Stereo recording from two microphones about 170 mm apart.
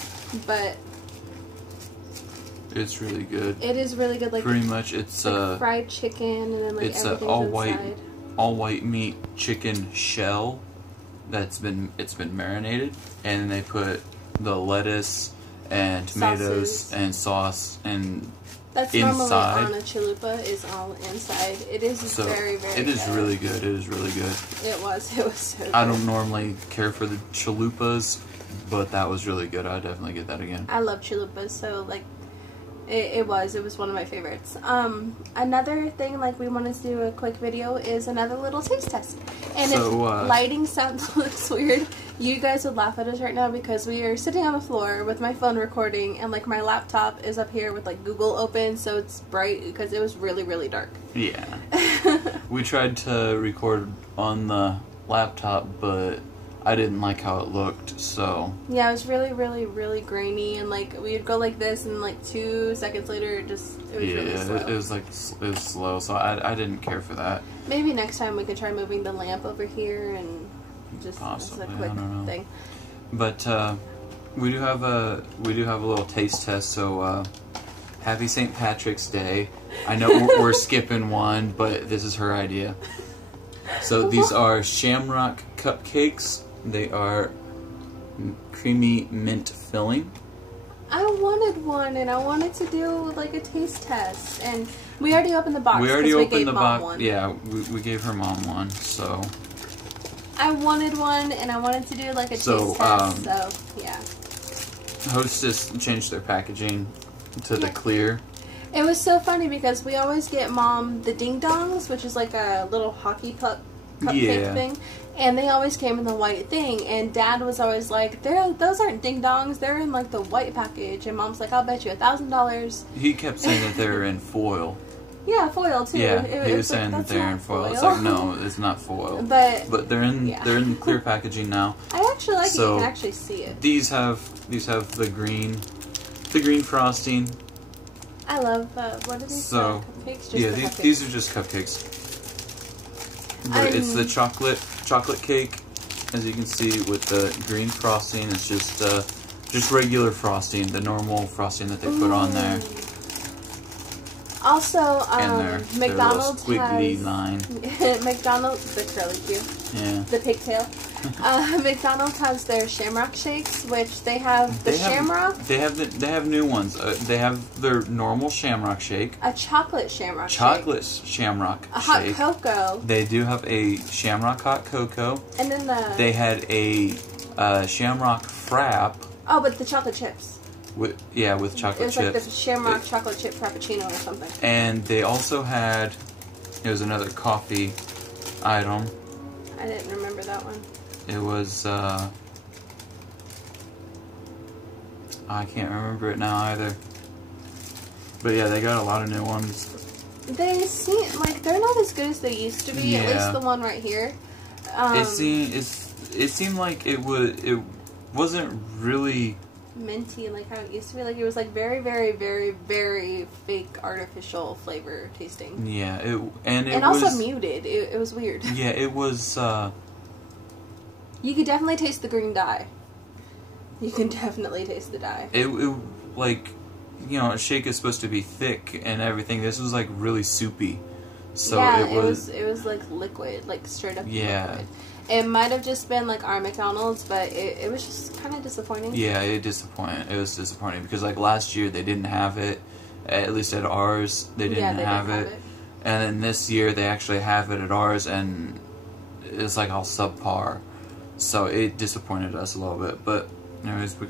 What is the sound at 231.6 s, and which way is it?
A woman's voice, 20° right (ahead or behind).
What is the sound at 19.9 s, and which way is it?
A woman's voice, 20° right (ahead or behind).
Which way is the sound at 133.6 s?
15° left (ahead or behind).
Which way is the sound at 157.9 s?
20° right (ahead or behind).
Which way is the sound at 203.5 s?
20° right (ahead or behind).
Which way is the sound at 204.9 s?
15° left (ahead or behind).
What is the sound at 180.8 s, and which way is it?
Speech, 15° left (ahead or behind).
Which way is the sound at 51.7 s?
15° right (ahead or behind).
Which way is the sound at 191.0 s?
5° left (ahead or behind).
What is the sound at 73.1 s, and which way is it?
Speech, 15° left (ahead or behind).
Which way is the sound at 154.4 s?
20° right (ahead or behind).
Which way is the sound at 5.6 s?
25° right (ahead or behind).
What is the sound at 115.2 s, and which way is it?
A woman's voice, 20° right (ahead or behind).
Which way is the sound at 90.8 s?
20° right (ahead or behind).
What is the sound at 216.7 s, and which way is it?
A woman's voice, 20° right (ahead or behind).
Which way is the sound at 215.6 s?
15° left (ahead or behind).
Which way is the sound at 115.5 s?
20° right (ahead or behind).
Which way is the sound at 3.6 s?
25° right (ahead or behind).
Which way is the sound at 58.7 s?
15° right (ahead or behind).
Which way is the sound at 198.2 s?
15° left (ahead or behind).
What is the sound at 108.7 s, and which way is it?
A woman's voice, 20° right (ahead or behind).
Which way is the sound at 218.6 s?
15° left (ahead or behind).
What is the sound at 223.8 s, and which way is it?
A woman's voice, 20° right (ahead or behind).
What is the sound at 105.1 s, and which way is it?
Speech, 15° left (ahead or behind).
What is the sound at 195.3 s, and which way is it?
Speech, 15° left (ahead or behind).